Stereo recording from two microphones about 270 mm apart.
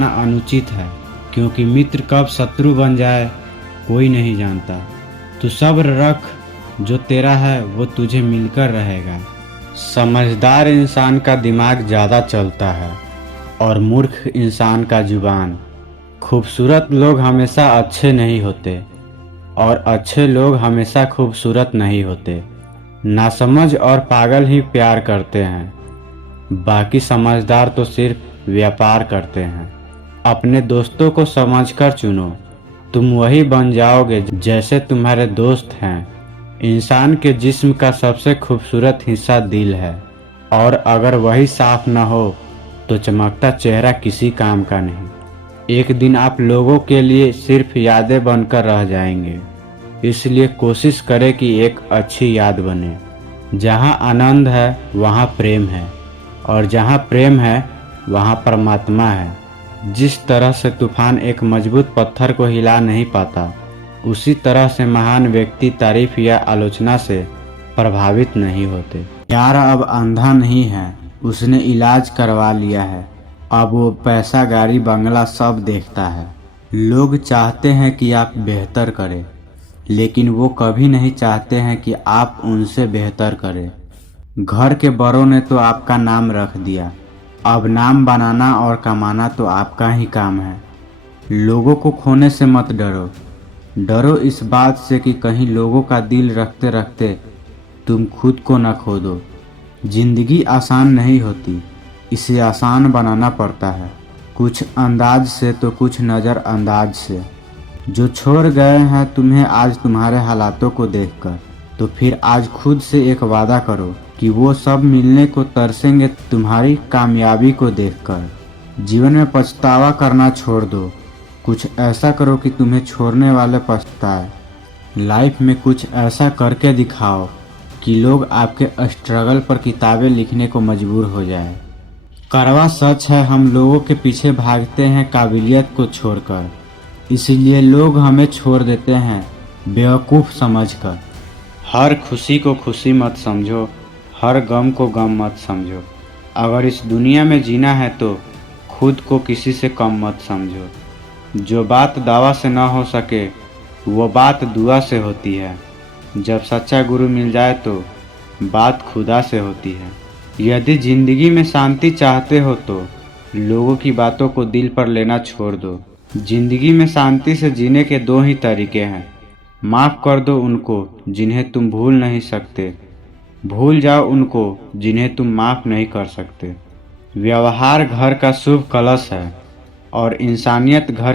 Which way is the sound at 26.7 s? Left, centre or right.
Left.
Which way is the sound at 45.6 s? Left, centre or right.
Left.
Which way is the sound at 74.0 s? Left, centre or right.
Centre.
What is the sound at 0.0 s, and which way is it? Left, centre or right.
Speech, left.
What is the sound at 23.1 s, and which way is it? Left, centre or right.
Speech, left.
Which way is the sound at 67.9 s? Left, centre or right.
Left.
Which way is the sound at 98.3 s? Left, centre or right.
Centre.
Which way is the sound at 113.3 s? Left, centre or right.
Centre.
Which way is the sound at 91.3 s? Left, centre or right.
Centre.